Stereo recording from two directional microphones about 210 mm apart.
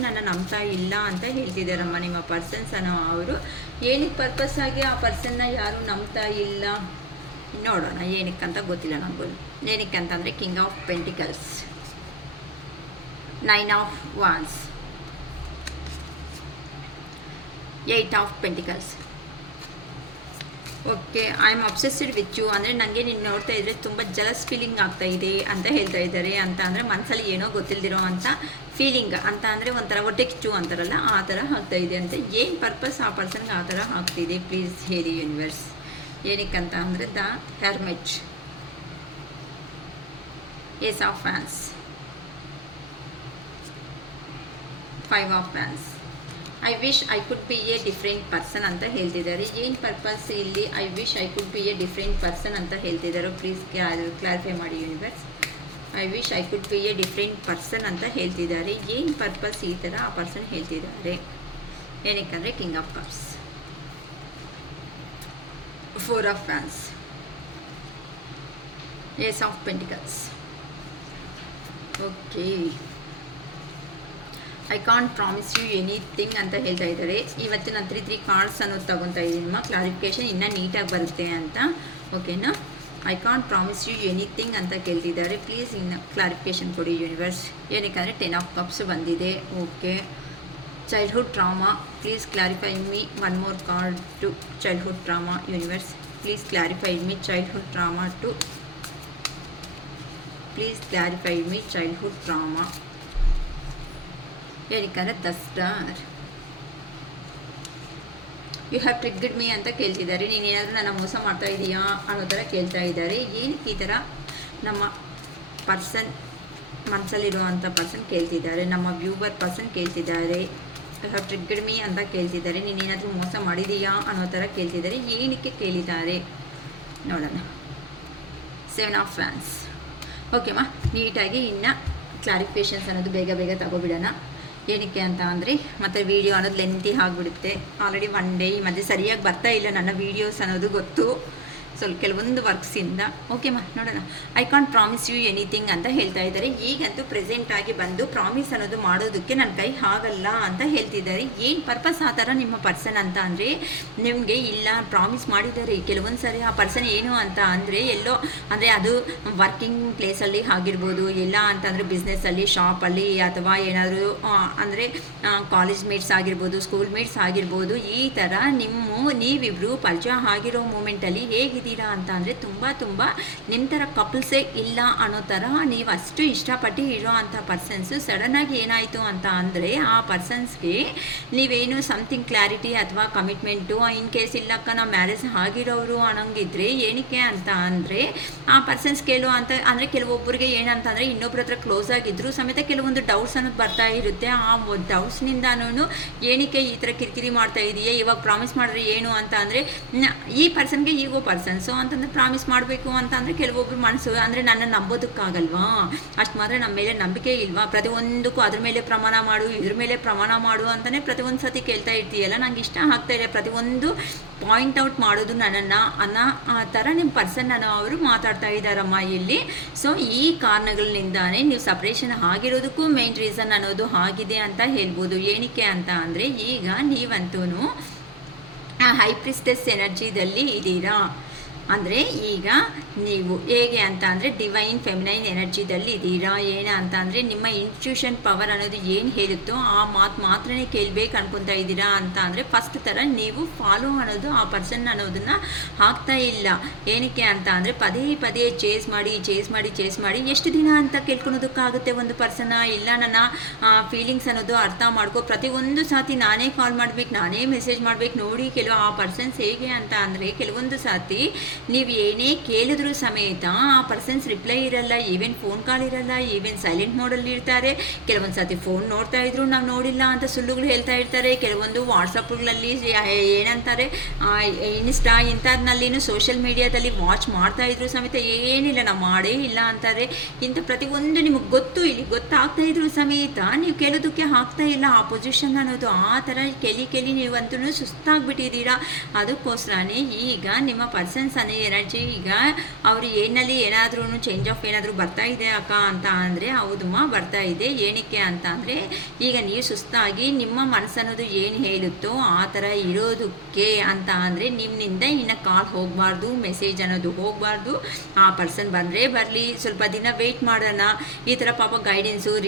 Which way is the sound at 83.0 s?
50° right (ahead or behind).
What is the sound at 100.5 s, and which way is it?
A woman's voice, 55° right (ahead or behind).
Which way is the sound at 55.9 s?
50° right (ahead or behind).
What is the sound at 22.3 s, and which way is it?
A woman's voice, 55° right (ahead or behind).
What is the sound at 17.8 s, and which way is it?
A woman's voice, 55° right (ahead or behind).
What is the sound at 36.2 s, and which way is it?
A woman's voice, 55° right (ahead or behind).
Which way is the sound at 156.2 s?
50° right (ahead or behind).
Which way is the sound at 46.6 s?
55° right (ahead or behind).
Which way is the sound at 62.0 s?
55° right (ahead or behind).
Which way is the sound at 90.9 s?
55° right (ahead or behind).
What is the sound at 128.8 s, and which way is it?
A woman's voice, 55° right (ahead or behind).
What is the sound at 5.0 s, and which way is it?
A woman's voice, 50° right (ahead or behind).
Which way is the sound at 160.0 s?
50° right (ahead or behind).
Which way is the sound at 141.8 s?
50° right (ahead or behind).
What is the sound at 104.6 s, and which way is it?
A woman's voice, 55° right (ahead or behind).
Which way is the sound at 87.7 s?
55° right (ahead or behind).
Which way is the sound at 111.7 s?
50° right (ahead or behind).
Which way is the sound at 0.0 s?
50° right (ahead or behind).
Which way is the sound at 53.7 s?
55° right (ahead or behind).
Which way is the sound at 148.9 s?
55° right (ahead or behind).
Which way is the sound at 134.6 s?
50° right (ahead or behind).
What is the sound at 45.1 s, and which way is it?
A woman's voice, 55° right (ahead or behind).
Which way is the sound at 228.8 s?
55° right (ahead or behind).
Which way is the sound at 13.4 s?
55° right (ahead or behind).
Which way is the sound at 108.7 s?
50° right (ahead or behind).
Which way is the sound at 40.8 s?
55° right (ahead or behind).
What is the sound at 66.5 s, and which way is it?
A woman's voice, 55° right (ahead or behind).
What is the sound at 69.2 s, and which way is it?
Speech, 55° right (ahead or behind).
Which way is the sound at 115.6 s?
55° right (ahead or behind).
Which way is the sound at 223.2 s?
55° right (ahead or behind).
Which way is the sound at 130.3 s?
55° right (ahead or behind).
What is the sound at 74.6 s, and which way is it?
A woman's voice, 55° right (ahead or behind).